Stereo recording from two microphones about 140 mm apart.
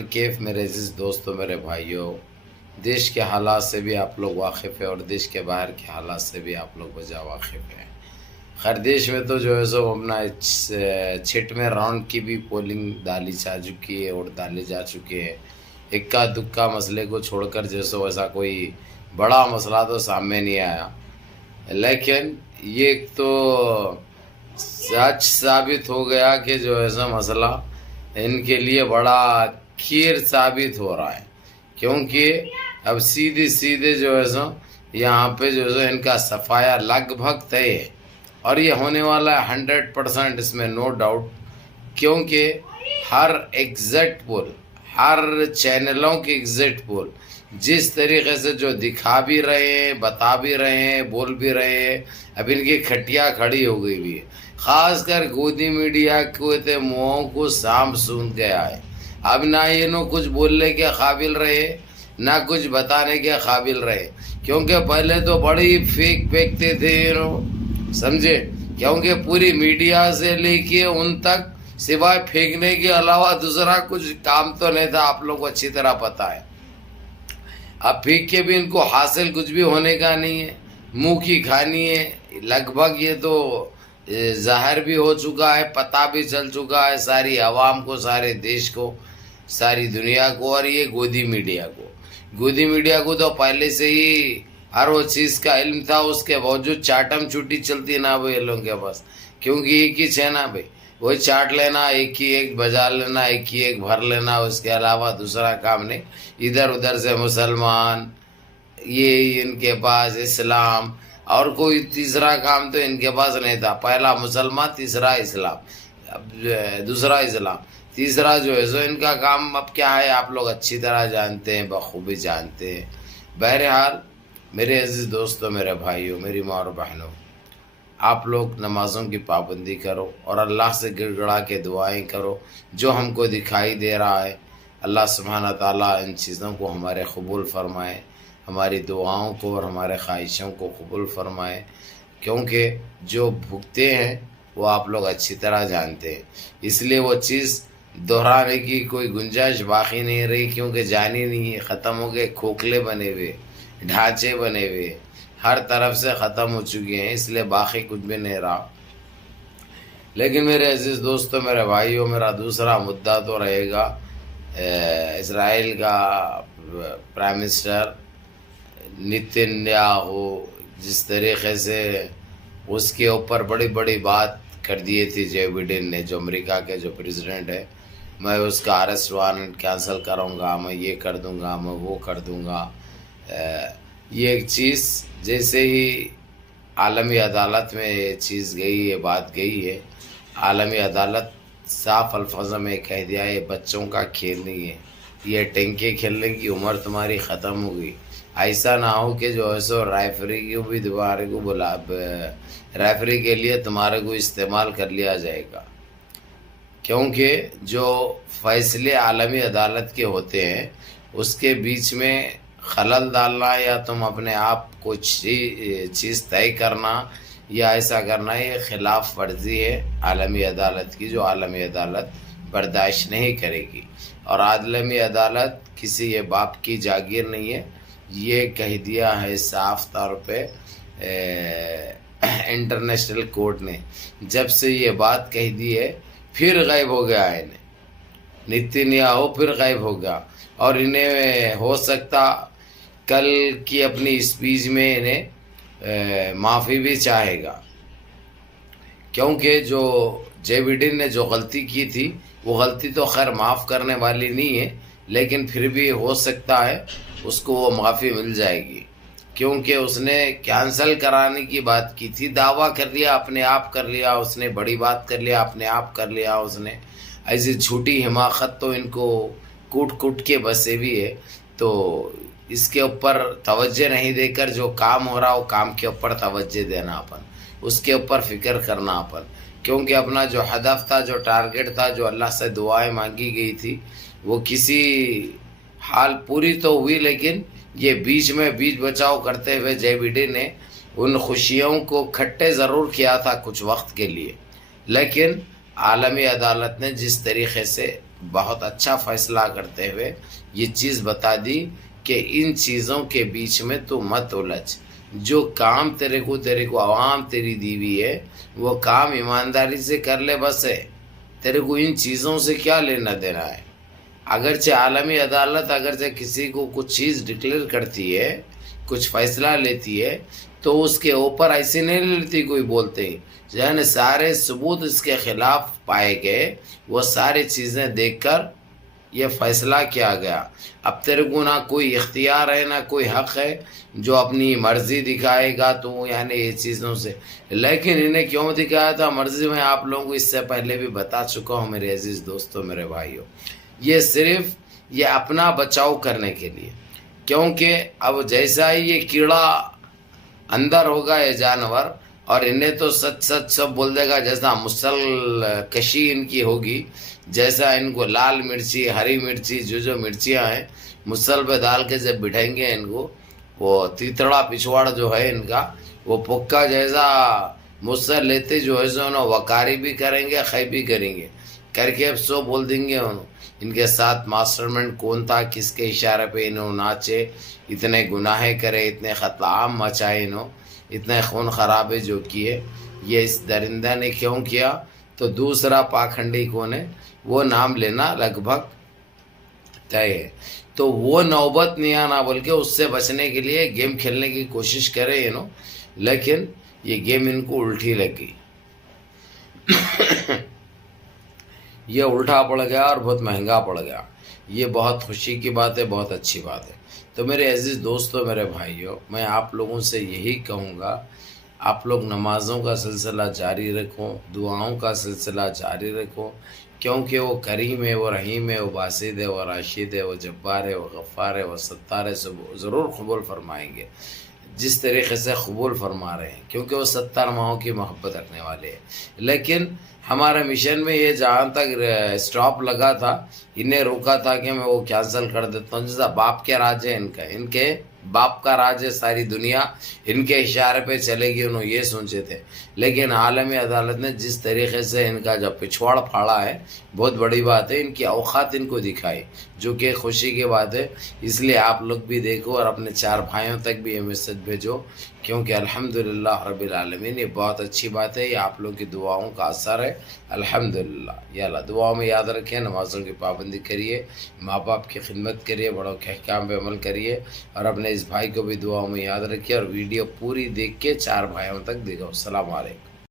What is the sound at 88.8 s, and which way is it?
Speech, 10° right (ahead or behind).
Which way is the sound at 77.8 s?
20° right (ahead or behind).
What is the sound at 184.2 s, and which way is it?
Speech, 20° right (ahead or behind).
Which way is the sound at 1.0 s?
20° right (ahead or behind).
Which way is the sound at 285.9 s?
25° right (ahead or behind).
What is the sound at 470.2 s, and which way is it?
Speech, 30° right (ahead or behind).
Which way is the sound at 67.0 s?
20° right (ahead or behind).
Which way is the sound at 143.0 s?
15° right (ahead or behind).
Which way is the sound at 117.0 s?
20° right (ahead or behind).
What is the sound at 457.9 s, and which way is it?
Speech, 20° right (ahead or behind).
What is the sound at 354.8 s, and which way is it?
A man's voice, 20° right (ahead or behind).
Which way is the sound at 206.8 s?
25° right (ahead or behind).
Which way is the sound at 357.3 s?
20° right (ahead or behind).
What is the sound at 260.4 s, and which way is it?
Speech, 20° right (ahead or behind).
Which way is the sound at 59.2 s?
25° right (ahead or behind).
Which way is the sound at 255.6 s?
25° right (ahead or behind).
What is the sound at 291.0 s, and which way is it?
Speech, 20° right (ahead or behind).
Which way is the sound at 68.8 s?
25° right (ahead or behind).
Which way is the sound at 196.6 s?
20° right (ahead or behind).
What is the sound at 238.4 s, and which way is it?
Speech, 20° right (ahead or behind).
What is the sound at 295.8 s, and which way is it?
Speech, 20° right (ahead or behind).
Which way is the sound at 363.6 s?
20° right (ahead or behind).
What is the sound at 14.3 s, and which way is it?
Speech, 20° right (ahead or behind).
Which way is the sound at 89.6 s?
20° right (ahead or behind).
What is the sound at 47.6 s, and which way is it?
A man's voice, 20° right (ahead or behind).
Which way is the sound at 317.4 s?
20° right (ahead or behind).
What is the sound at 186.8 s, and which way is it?
Speech, 20° right (ahead or behind).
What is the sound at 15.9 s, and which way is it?
Speech, 20° right (ahead or behind).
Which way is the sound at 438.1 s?
25° right (ahead or behind).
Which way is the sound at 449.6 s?
25° right (ahead or behind).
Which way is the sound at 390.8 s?
20° right (ahead or behind).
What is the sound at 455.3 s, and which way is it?
Speech, 25° right (ahead or behind).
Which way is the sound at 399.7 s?
25° right (ahead or behind).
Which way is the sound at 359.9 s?
20° right (ahead or behind).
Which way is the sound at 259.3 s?
20° right (ahead or behind).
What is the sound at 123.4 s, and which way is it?
A man's voice, 20° right (ahead or behind).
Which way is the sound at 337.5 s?
25° right (ahead or behind).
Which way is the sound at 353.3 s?
20° right (ahead or behind).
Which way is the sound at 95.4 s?
20° right (ahead or behind).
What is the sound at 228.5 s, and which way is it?
A man's voice, 20° right (ahead or behind).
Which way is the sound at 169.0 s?
20° right (ahead or behind).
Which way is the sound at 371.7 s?
20° right (ahead or behind).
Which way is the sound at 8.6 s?
20° right (ahead or behind).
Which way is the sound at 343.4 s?
20° right (ahead or behind).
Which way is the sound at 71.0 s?
20° right (ahead or behind).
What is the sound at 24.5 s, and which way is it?
Speech, 20° right (ahead or behind).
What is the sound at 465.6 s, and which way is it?
Speech, 25° right (ahead or behind).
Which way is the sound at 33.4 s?
25° right (ahead or behind).